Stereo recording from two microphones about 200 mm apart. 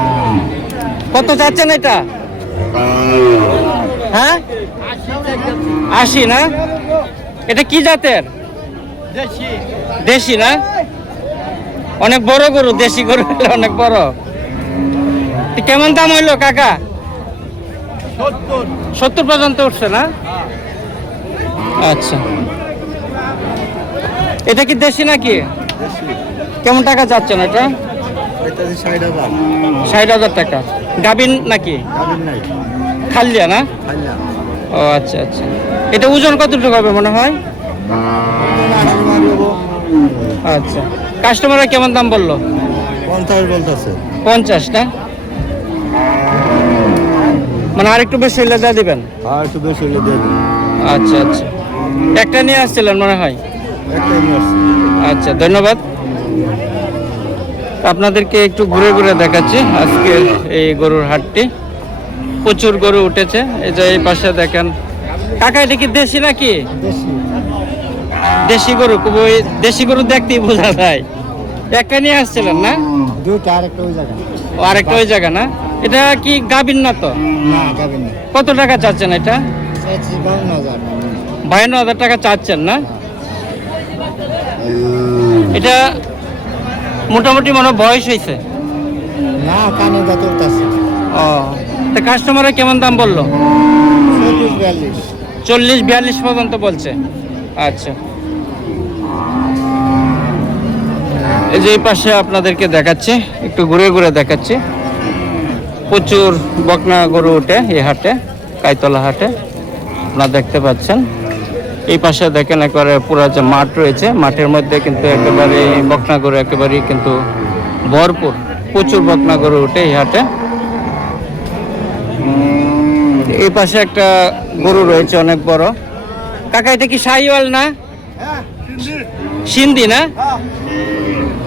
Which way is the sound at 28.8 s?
45° right (ahead or behind).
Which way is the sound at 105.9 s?
Centre (ahead or behind).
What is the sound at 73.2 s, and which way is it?
Speech, 40° right (ahead or behind).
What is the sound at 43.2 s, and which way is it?
Speech, 45° right (ahead or behind).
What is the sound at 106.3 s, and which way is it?
A man's voice, 10° right (ahead or behind).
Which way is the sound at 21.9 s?
25° left (ahead or behind).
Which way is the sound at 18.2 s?
5° left (ahead or behind).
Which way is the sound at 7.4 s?
Centre (ahead or behind).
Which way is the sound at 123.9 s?
5° right (ahead or behind).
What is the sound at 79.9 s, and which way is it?
Speech, 45° right (ahead or behind).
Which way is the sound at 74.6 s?
Centre (ahead or behind).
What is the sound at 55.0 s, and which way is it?
Speech, centre (ahead or behind).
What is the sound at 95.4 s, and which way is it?
Speech, 5° right (ahead or behind).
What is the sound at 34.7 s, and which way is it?
Speech, 5° left (ahead or behind).